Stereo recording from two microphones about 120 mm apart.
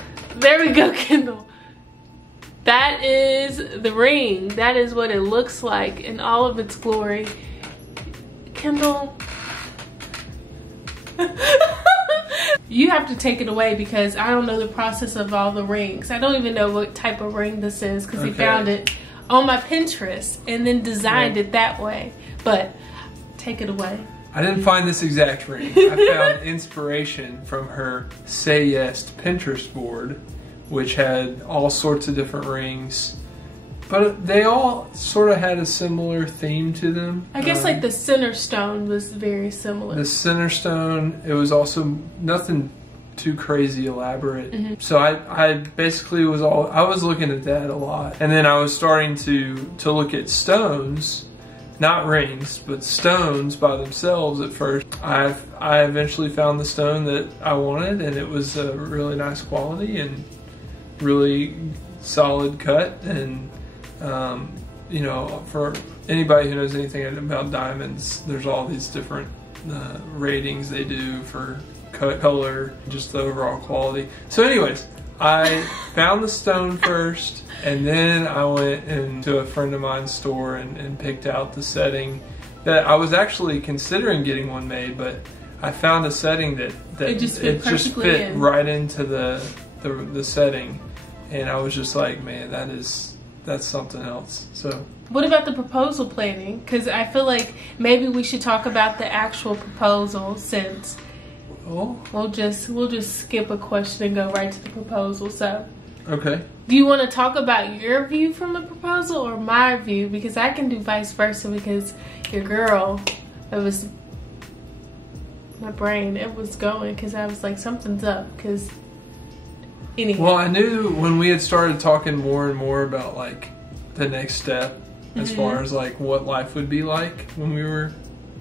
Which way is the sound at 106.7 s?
10° right (ahead or behind).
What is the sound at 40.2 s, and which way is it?
Speech, 15° left (ahead or behind).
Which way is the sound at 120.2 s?
15° left (ahead or behind).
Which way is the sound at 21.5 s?
10° right (ahead or behind).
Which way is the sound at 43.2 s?
10° left (ahead or behind).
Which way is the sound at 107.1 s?
10° right (ahead or behind).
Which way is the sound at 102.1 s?
10° right (ahead or behind).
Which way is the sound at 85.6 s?
15° left (ahead or behind).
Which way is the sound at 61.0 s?
15° left (ahead or behind).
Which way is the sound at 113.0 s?
5° right (ahead or behind).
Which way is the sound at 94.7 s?
5° right (ahead or behind).